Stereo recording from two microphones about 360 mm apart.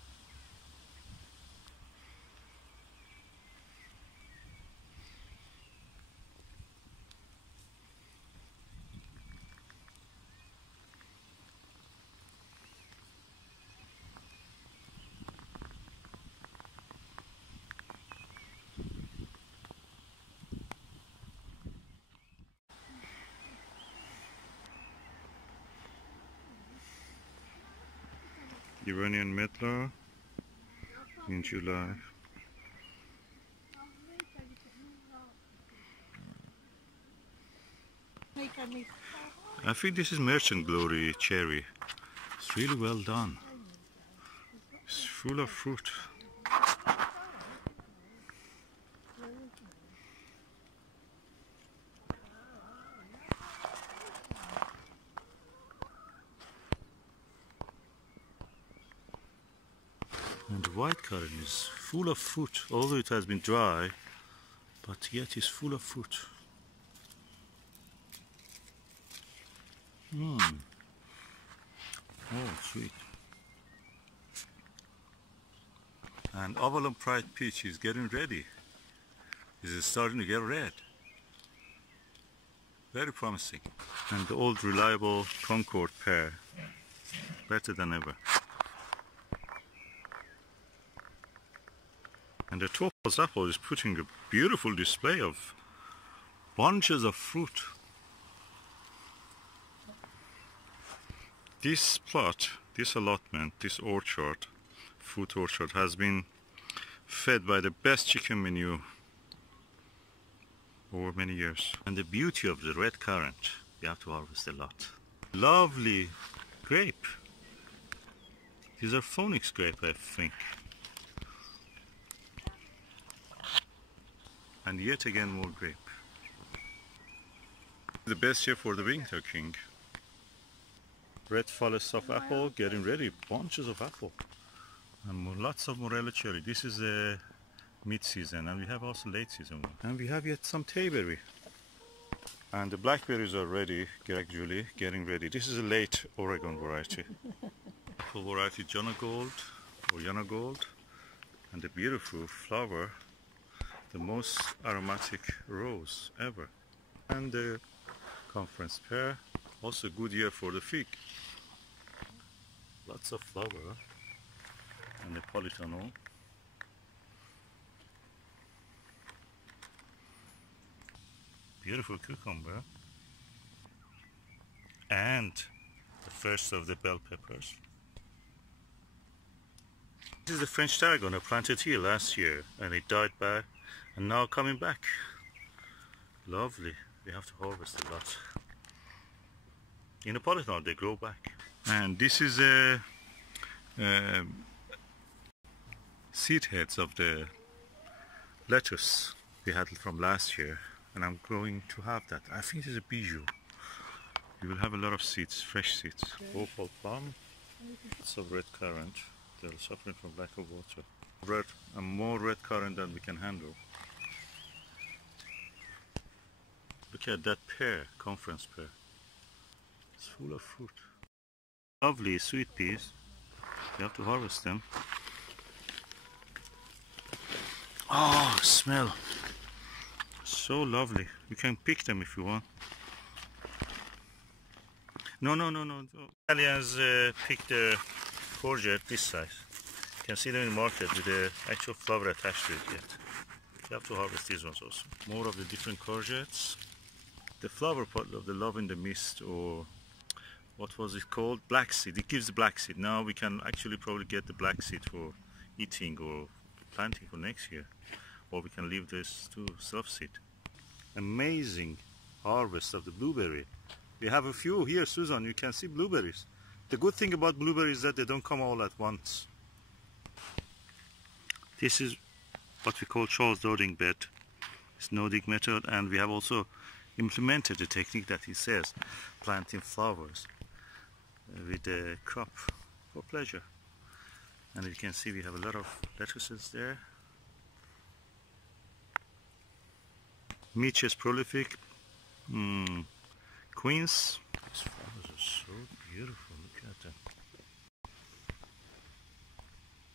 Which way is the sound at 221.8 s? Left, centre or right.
Centre.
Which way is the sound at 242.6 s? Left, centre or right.
Right.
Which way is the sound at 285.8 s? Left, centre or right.
Centre.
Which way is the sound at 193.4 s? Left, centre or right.
Centre.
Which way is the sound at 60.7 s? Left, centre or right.
Centre.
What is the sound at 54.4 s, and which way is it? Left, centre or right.
Walk, right.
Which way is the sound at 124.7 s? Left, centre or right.
Centre.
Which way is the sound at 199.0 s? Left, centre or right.
Centre.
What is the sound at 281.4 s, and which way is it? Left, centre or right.
Speech, centre.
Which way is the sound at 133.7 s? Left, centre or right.
Left.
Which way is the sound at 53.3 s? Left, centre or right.
Right.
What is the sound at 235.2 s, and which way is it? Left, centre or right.
Speech, centre.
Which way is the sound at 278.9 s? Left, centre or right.
Centre.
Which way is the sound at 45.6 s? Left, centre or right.
Centre.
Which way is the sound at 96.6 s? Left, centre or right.
Centre.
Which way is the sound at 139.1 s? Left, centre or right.
Centre.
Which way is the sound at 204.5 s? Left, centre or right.
Centre.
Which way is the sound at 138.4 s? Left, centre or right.
Centre.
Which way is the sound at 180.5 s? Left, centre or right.
Centre.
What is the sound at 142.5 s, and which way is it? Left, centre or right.
Speech, centre.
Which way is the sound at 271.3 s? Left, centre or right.
Centre.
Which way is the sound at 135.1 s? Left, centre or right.
Centre.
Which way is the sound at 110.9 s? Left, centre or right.
Centre.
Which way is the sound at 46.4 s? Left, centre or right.
Right.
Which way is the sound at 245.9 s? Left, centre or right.
Centre.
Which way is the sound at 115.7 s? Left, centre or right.
Centre.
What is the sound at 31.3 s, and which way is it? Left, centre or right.
Speech, centre.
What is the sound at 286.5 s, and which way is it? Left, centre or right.
Speech, centre.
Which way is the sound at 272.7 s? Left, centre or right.
Centre.